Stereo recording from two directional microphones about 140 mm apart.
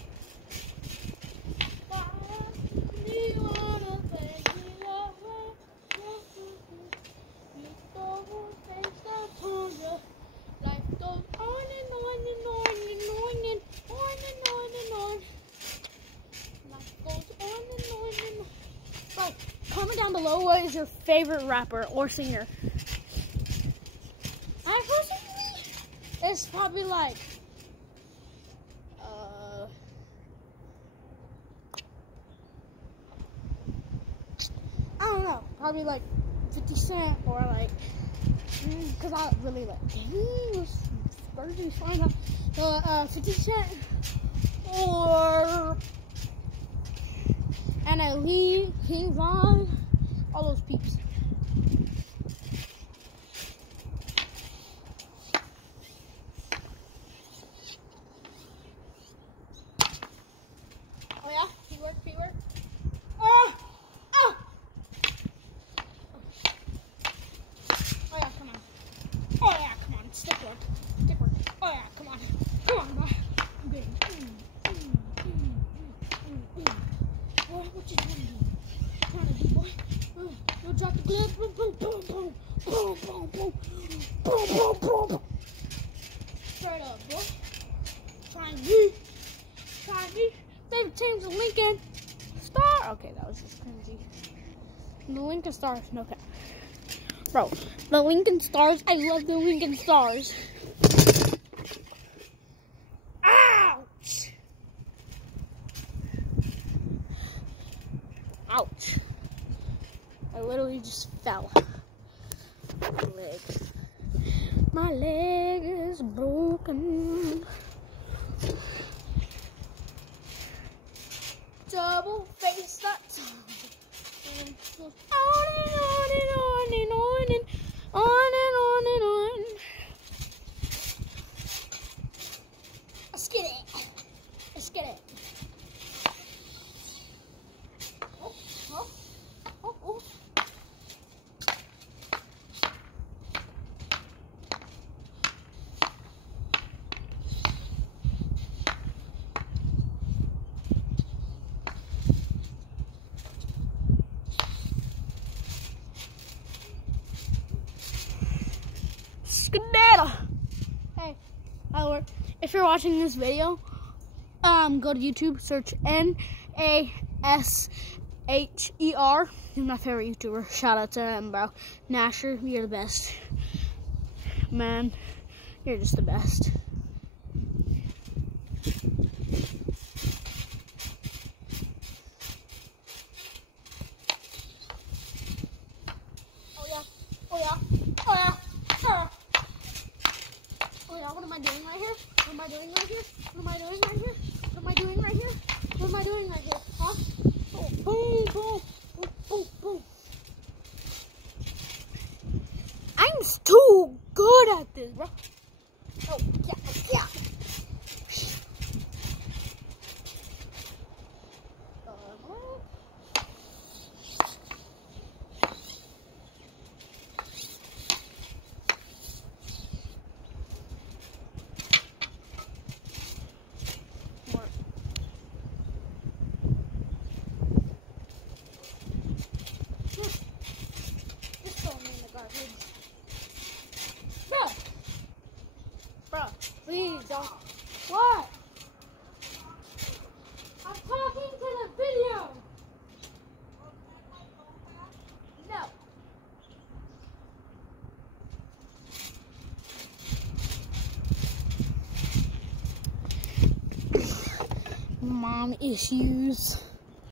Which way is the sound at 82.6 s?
55° right (ahead or behind).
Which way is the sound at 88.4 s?
40° right (ahead or behind).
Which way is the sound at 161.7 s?
15° right (ahead or behind).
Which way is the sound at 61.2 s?
40° right (ahead or behind).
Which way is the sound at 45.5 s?
35° right (ahead or behind).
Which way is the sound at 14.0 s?
55° right (ahead or behind).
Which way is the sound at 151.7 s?
40° right (ahead or behind).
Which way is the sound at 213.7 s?
35° right (ahead or behind).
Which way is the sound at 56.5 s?
60° right (ahead or behind).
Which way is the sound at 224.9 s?
40° right (ahead or behind).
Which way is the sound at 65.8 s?
40° right (ahead or behind).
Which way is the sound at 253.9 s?
25° right (ahead or behind).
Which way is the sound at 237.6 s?
50° right (ahead or behind).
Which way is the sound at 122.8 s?
25° right (ahead or behind).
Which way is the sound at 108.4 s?
45° right (ahead or behind).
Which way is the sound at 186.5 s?
35° right (ahead or behind).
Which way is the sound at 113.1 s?
35° right (ahead or behind).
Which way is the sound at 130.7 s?
45° right (ahead or behind).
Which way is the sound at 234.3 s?
30° right (ahead or behind).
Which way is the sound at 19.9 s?
30° right (ahead or behind).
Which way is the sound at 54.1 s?
45° right (ahead or behind).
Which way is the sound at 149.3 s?
40° right (ahead or behind).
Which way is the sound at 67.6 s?
40° right (ahead or behind).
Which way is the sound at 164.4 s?
25° right (ahead or behind).